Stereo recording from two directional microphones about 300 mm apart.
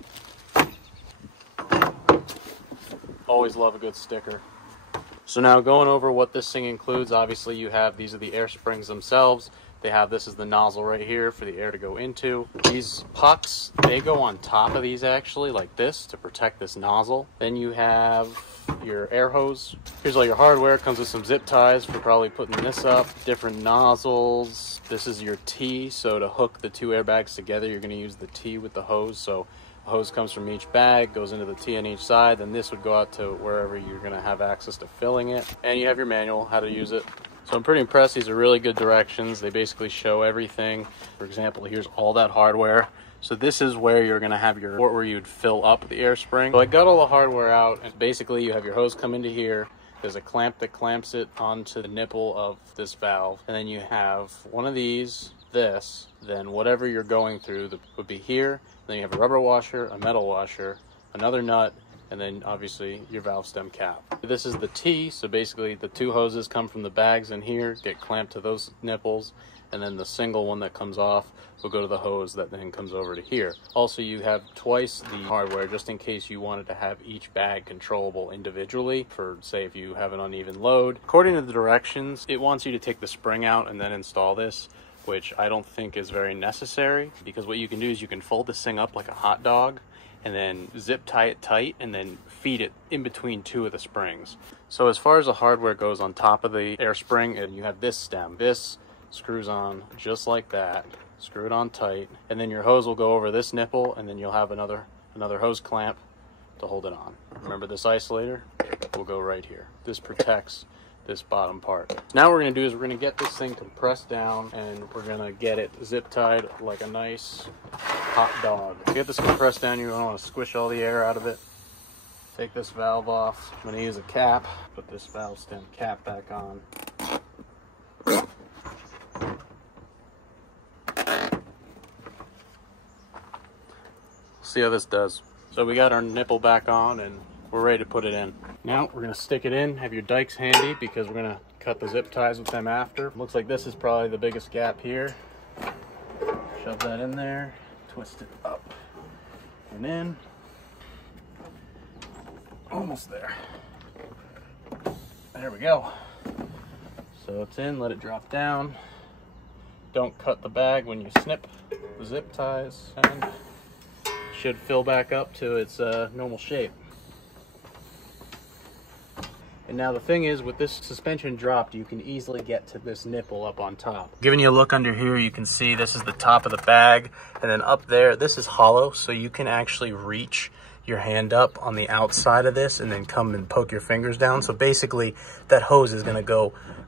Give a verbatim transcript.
Always love a good sticker. So now going over what this thing includes, obviously you have, these are the air springs themselves. They have, this is the nozzle right here for the air to go into. These pucks, they go on top of these actually, like this, to protect this nozzle. Then you have your air hose. Here's all your hardware. It comes with some zip ties for probably putting this up, different nozzles. This is your T, so to hook the two airbags together, you're gonna use the T with the hose. So the hose comes from each bag, goes into the T on each side, then this would go out to wherever you're gonna have access to filling it. And you have your manual, how to use it. So I'm pretty impressed. These are really good directions. They basically show everything. For example, here's all that hardware. So this is where you're gonna have your port where you'd fill up the air spring. So I got all the hardware out, and basically you have your hose come into here. There's a clamp that clamps it onto the nipple of this valve. And then you have one of these, this, then whatever you're going through that would be here. Then you have a rubber washer, a metal washer, another nut, and then obviously your valve stem cap. This is the T, so basically the two hoses come from the bags in here, get clamped to those nipples, and then the single one that comes off will go to the hose that then comes over to here. Also, you have twice the hardware just in case you wanted to have each bag controllable individually for, say, if you have an uneven load. According to the directions, it wants you to take the spring out and then install this, which I don't think is very necessary, because what you can do is you can fold this thing up like a hot dog and then zip tie it tight and then feed it in between two of the springs. So as far as the hardware goes on top of the air spring, and you have this stem, this screws on just like that, screw it on tight, and then your hose will go over this nipple, and then you'll have another another hose clamp to hold it on. Remember, this isolator will go right here. This protects this bottom part. Now what we're gonna do is we're gonna get this thing compressed down, and we're gonna get it zip tied like a nice hot dog. To get this compressed down, you don't want to squish all the air out of it. Take this valve off. I'm gonna use a cap, put this valve stem cap back on. See how this does. So we got our nipple back on and we're ready to put it in. Now we're gonna stick it in. Have your dikes handy because we're gonna cut the zip ties with them after. Looks like this is probably the biggest gap here. Shove that in there, twist it up and in. Almost there. There we go. So it's in, let it drop down. Don't cut the bag when you snip the zip ties, and should fill back up to its uh, normal shape. And now the thing is, with this suspension dropped, you can easily get to this nipple up on top. Giving you a look under here, you can see this is the top of the bag, and then up there, this is hollow, so you can actually reach your hand up on the outside of this and then come and poke your fingers down. So basically, that hose is gonna go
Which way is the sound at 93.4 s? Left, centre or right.
Centre.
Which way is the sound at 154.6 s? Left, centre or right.
Centre.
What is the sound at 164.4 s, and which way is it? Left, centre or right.
Speech, left.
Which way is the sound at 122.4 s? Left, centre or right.
Centre.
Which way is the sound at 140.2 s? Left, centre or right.
Left.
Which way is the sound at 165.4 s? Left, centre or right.
Centre.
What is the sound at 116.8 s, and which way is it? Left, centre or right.
Speech, centre.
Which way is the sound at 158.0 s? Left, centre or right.
Centre.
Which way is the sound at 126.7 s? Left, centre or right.
Centre.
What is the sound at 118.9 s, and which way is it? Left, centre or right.
Speech, centre.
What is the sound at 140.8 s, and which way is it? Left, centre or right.
Speech, centre.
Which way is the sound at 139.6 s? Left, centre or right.
Left.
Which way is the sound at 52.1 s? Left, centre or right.
Left.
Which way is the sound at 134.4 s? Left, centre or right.
Centre.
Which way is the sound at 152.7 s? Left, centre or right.
Centre.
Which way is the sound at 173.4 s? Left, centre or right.
Centre.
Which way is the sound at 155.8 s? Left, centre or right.
Centre.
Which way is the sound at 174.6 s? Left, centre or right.
Centre.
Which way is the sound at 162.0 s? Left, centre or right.
Centre.